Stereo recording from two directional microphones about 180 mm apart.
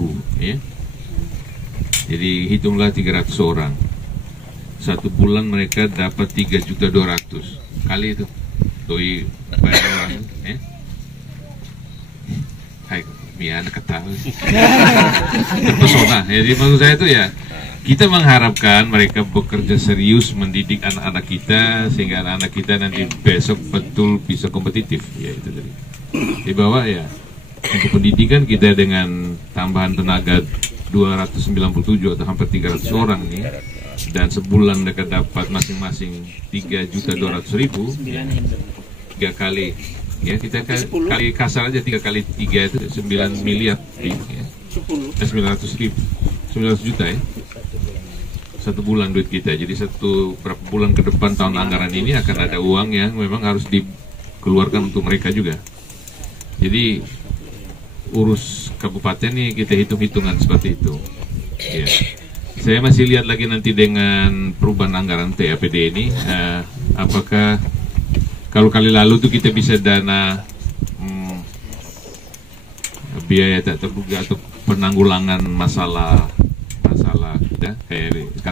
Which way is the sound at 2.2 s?
Centre (ahead or behind).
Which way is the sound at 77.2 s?
5° left (ahead or behind).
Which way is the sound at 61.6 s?
60° right (ahead or behind).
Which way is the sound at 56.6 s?
5° left (ahead or behind).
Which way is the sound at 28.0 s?
5° left (ahead or behind).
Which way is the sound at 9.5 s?
65° right (ahead or behind).